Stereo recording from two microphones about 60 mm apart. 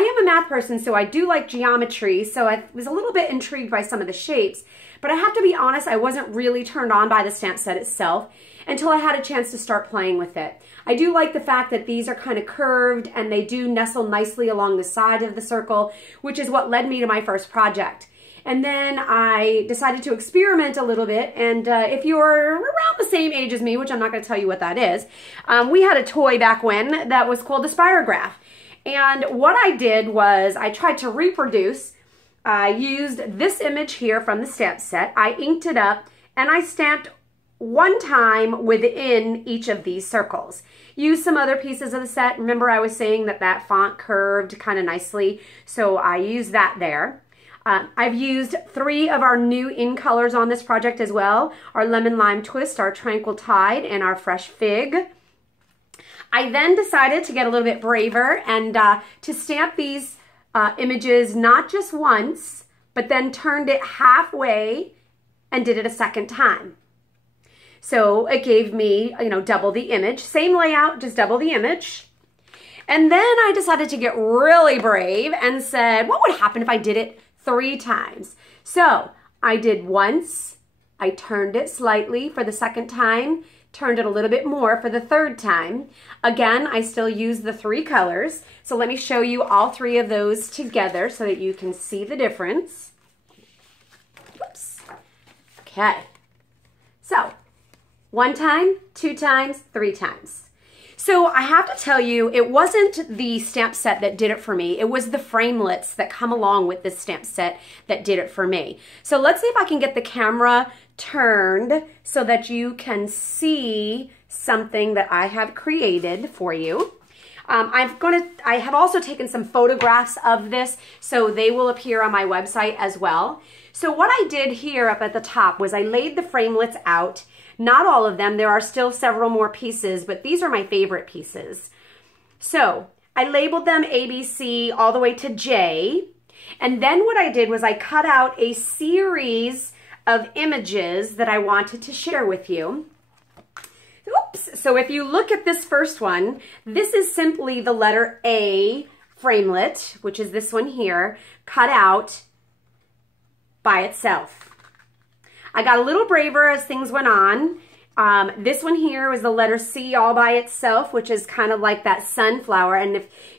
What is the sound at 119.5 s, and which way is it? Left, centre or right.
A woman's voice, left.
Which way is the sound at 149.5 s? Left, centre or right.
Right.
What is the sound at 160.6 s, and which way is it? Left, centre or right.
A woman's voice, right.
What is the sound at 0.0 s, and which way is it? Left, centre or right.
A woman's voice, right.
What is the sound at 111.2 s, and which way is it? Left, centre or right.
A woman's voice, left.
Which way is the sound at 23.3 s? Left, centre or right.
Right.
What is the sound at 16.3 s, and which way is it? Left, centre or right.
A woman's voice, right.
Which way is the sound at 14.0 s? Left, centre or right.
Right.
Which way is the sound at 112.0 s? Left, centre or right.
Left.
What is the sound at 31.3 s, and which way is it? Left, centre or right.
A woman's voice, centre.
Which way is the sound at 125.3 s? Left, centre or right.
Right.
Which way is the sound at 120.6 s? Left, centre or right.
Centre.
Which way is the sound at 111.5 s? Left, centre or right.
Left.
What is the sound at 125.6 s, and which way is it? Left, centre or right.
Speech, right.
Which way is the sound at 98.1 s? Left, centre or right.
Centre.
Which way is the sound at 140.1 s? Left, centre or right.
Centre.